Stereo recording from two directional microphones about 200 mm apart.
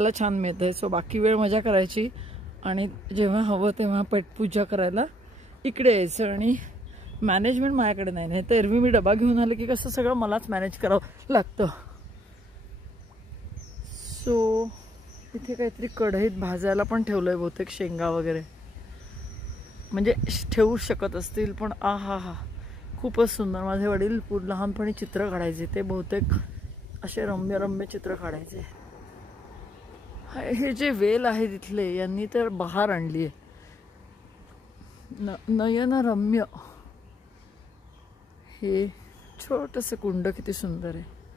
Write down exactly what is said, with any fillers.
छान मिळते. सो बाकी वेळ मजा करायची आणि जेव्हा हवं तेव्हा पेटपूजा करायला इकडे यायचं. आणि मॅनेजमेंट माझ्याकडे नाही नाही तर एरवी मी डबा घेऊन आले की कसं सगळं मलाच मॅनेज करावं लागतं. सो इथे काहीतरी कढईत भाजायला पण ठेवलंय बहुतेक शेंगा वगैरे, म्हणजे ठेवू शकत असतील पण आ हा हा खूपच सुंदर. माझे वडील लहानपणी चित्र काढायचे, ते बहुतेक असे रम्य रम्य चित्र काढायचे. हे जे वेल आहे तिथले यांनी तर बहार आणली आहे. न नयन रम्य हे छोटंसं कुंड किती सुंदर आहे.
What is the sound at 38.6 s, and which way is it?
Speech, 20° left (ahead or behind).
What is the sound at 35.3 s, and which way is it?
Speech, 20° left (ahead or behind).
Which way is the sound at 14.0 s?
20° right (ahead or behind).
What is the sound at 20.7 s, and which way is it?
Speech, centre (ahead or behind).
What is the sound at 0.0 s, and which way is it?
Speech, 35° right (ahead or behind).